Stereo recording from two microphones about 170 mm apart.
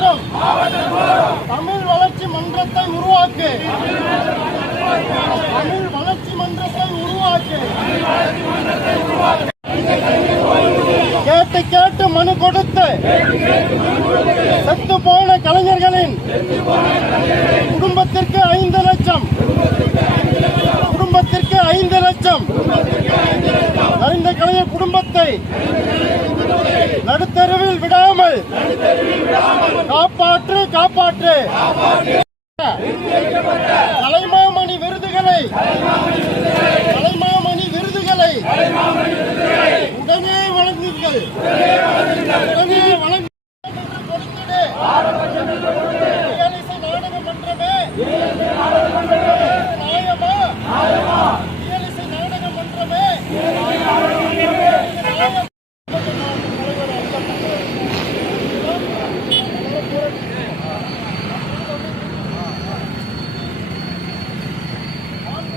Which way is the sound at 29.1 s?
40° right (ahead or behind).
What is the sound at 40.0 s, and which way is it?
Vehicle, 65° left (ahead or behind).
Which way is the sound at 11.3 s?
25° left (ahead or behind).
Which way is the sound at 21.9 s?
15° left (ahead or behind).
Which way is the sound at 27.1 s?
20° left (ahead or behind).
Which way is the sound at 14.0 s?
40° right (ahead or behind).